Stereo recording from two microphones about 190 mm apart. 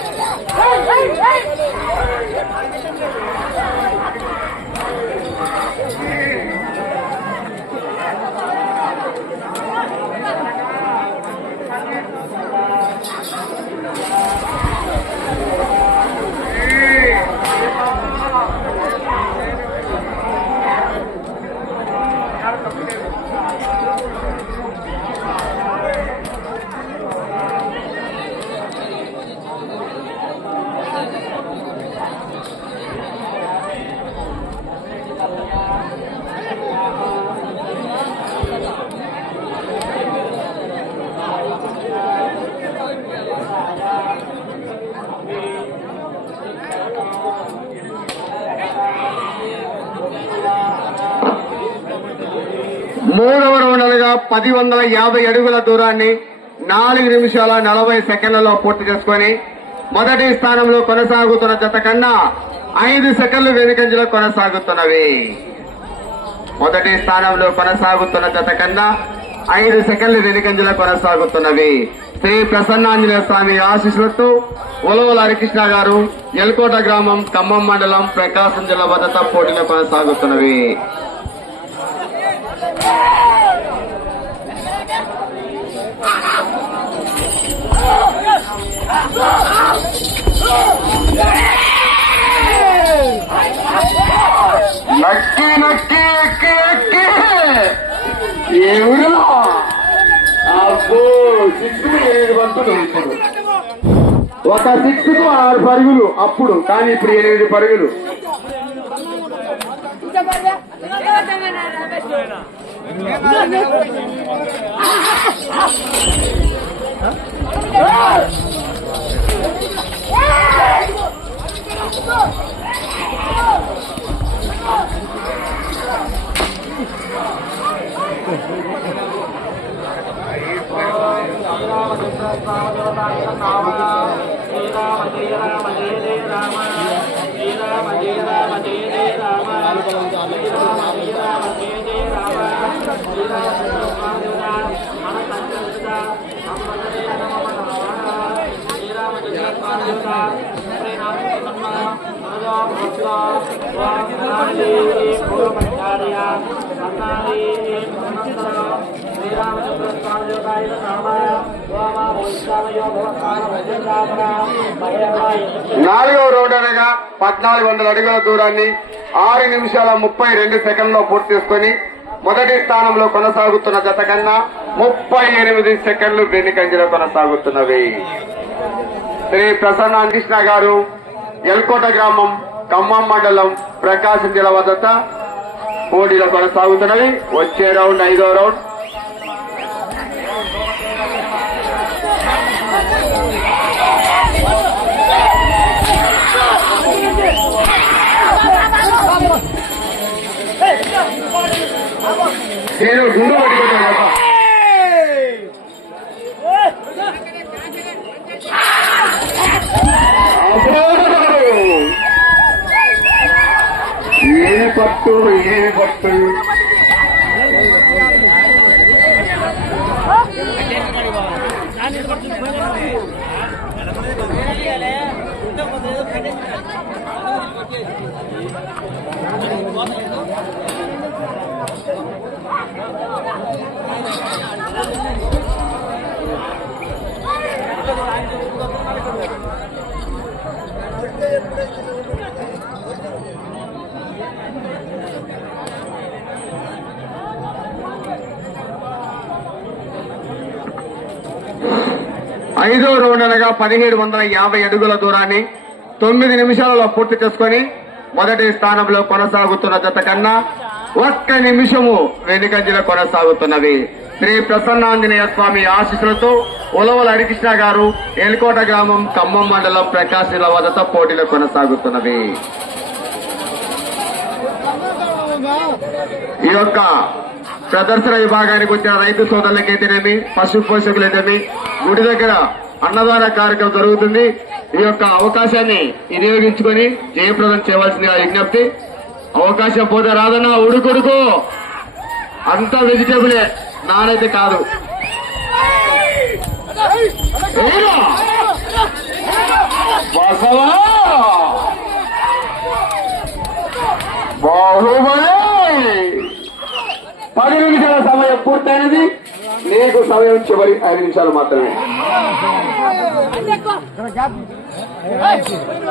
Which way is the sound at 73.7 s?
15° left (ahead or behind).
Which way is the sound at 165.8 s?
15° right (ahead or behind).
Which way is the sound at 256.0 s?
15° left (ahead or behind).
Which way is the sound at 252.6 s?
15° left (ahead or behind).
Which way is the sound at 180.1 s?
20° right (ahead or behind).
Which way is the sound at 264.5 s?
15° right (ahead or behind).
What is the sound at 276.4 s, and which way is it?
A man's voice, 15° left (ahead or behind).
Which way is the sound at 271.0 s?
20° left (ahead or behind).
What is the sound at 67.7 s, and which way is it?
A man's voice, 15° left (ahead or behind).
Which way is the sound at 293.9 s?
25° left (ahead or behind).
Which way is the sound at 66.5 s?
15° left (ahead or behind).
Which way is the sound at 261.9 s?
15° left (ahead or behind).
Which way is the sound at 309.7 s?
25° left (ahead or behind).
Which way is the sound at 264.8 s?
10° left (ahead or behind).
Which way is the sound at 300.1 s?
45° left (ahead or behind).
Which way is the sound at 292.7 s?
30° left (ahead or behind).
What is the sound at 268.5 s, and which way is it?
A man's voice, 15° left (ahead or behind).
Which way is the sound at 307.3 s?
35° left (ahead or behind).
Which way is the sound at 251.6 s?
15° right (ahead or behind).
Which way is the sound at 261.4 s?
15° right (ahead or behind).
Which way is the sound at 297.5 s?
35° left (ahead or behind).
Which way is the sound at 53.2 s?
20° left (ahead or behind).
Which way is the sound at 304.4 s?
20° left (ahead or behind).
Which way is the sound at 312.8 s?
25° right (ahead or behind).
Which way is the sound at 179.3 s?
10° right (ahead or behind).